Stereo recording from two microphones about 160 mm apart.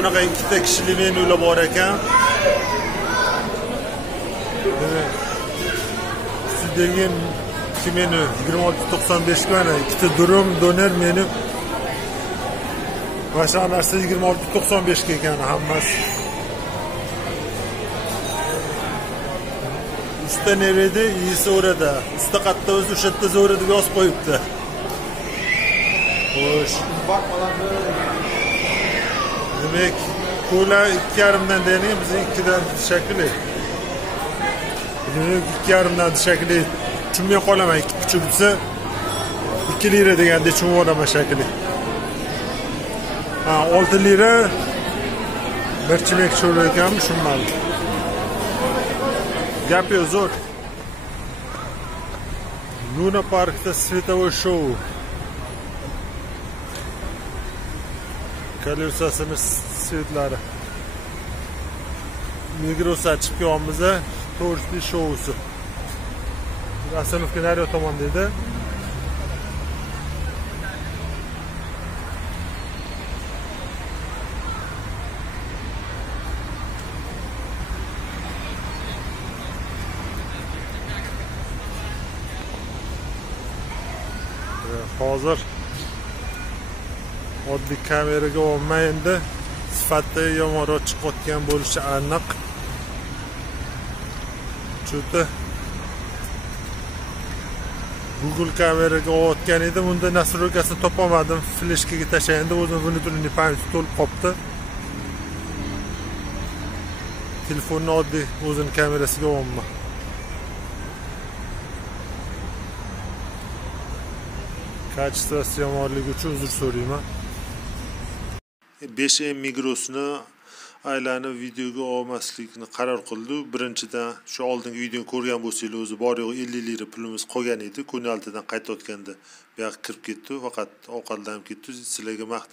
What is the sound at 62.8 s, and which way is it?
Speech, centre (ahead or behind).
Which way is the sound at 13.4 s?
15° left (ahead or behind).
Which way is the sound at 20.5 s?
Centre (ahead or behind).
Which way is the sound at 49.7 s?
5° left (ahead or behind).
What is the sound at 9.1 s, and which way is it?
Speech, 20° left (ahead or behind).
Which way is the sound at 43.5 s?
15° left (ahead or behind).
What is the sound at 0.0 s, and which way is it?
A man's voice, centre (ahead or behind).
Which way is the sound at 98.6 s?
Centre (ahead or behind).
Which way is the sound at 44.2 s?
15° left (ahead or behind).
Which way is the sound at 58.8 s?
5° right (ahead or behind).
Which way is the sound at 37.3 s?
Centre (ahead or behind).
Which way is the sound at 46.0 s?
10° left (ahead or behind).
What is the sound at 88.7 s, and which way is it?
Speech, 5° right (ahead or behind).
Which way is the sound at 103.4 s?
10° left (ahead or behind).